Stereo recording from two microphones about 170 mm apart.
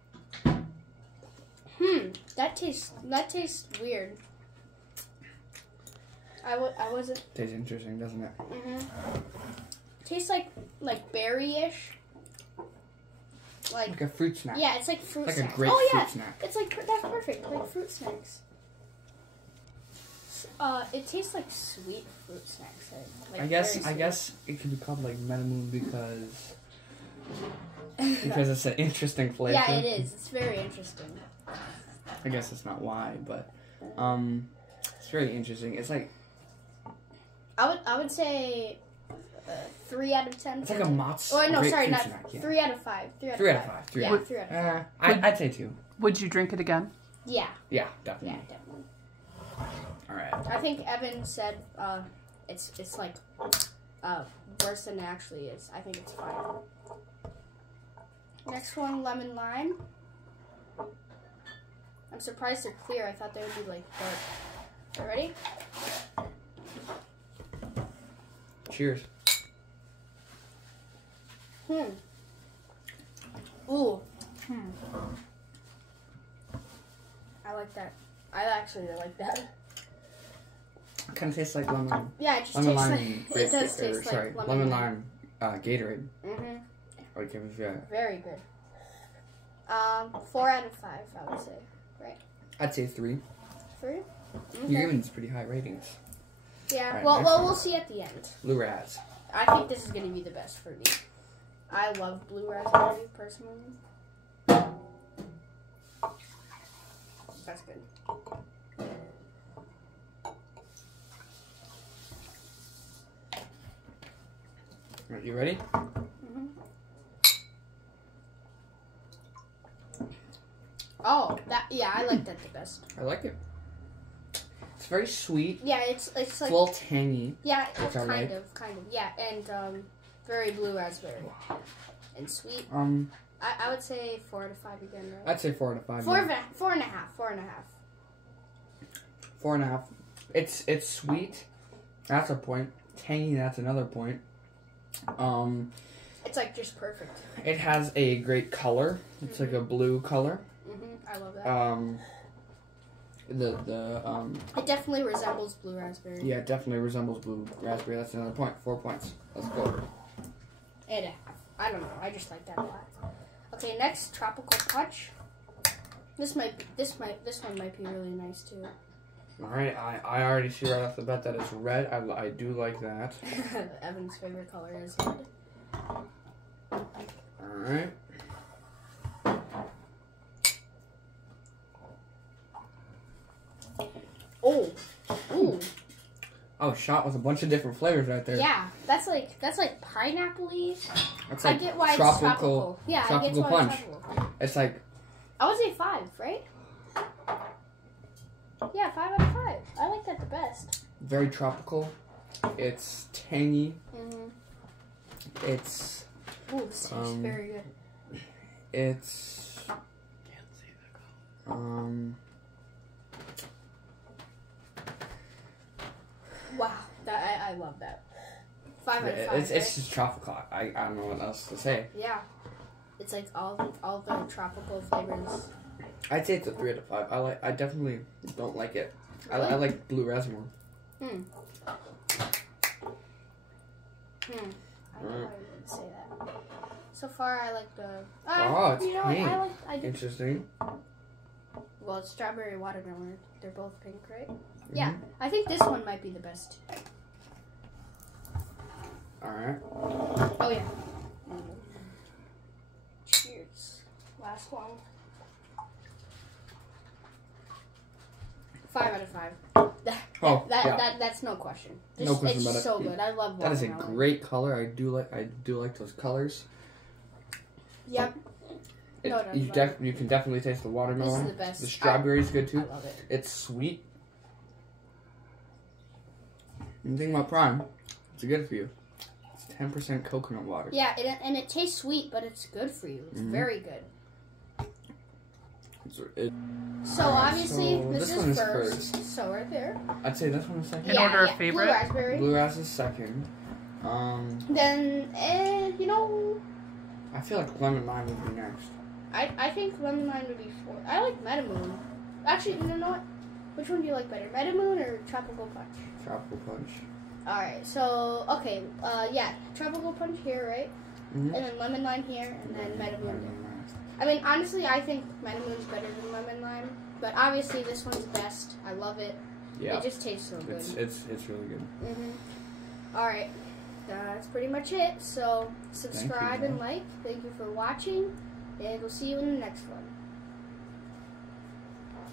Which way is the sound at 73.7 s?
15° left (ahead or behind).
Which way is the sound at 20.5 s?
15° left (ahead or behind).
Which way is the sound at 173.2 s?
15° left (ahead or behind).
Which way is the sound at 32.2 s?
20° right (ahead or behind).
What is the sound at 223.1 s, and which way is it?
A woman's voice, 15° left (ahead or behind).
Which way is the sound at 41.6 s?
15° left (ahead or behind).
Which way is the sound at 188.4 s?
15° left (ahead or behind).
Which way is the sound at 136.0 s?
15° left (ahead or behind).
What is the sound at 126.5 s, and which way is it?
Speech, 20° right (ahead or behind).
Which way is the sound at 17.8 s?
15° left (ahead or behind).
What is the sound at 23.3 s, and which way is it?
Speech, 15° right (ahead or behind).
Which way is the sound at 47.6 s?
20° right (ahead or behind).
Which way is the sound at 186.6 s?
20° right (ahead or behind).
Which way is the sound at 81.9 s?
15° left (ahead or behind).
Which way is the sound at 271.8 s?
20° right (ahead or behind).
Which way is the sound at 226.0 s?
20° right (ahead or behind).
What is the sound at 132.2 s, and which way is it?
A woman's voice, 15° left (ahead or behind).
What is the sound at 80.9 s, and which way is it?
Speech, 20° right (ahead or behind).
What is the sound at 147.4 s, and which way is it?
Speech, 20° right (ahead or behind).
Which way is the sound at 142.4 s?
15° right (ahead or behind).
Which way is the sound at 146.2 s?
15° left (ahead or behind).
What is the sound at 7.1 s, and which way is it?
Speech, 15° right (ahead or behind).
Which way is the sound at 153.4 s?
25° right (ahead or behind).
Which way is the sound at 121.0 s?
15° left (ahead or behind).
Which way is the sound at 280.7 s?
15° left (ahead or behind).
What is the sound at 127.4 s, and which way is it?
A woman's voice, 15° left (ahead or behind).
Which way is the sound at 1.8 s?
15° left (ahead or behind).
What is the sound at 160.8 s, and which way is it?
A woman's voice, 10° left (ahead or behind).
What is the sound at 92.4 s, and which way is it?
Speech, 20° right (ahead or behind).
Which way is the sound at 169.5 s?
10° right (ahead or behind).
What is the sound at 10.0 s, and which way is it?
A woman's voice, 15° left (ahead or behind).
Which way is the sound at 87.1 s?
15° right (ahead or behind).